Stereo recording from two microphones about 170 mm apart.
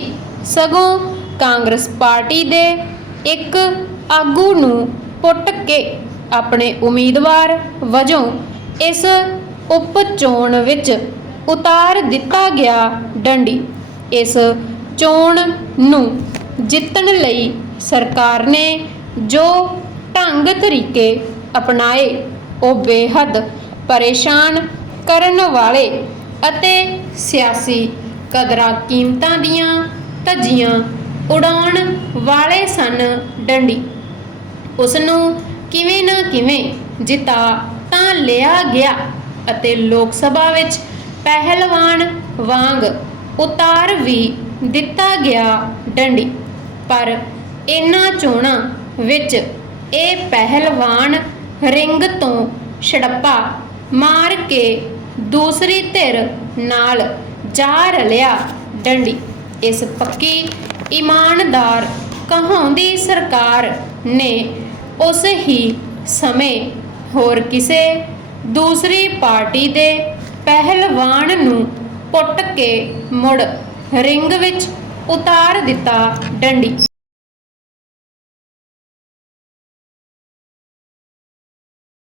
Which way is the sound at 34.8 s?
45° right (ahead or behind).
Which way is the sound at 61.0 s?
50° right (ahead or behind).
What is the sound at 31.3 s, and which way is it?
A woman's voice, 45° right (ahead or behind).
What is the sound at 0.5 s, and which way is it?
A woman's voice, 30° right (ahead or behind).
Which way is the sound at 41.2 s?
50° right (ahead or behind).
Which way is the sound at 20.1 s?
30° right (ahead or behind).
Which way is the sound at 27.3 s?
50° right (ahead or behind).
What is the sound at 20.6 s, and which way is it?
A woman's voice, 30° right (ahead or behind).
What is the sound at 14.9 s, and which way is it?
A woman's voice, 30° right (ahead or behind).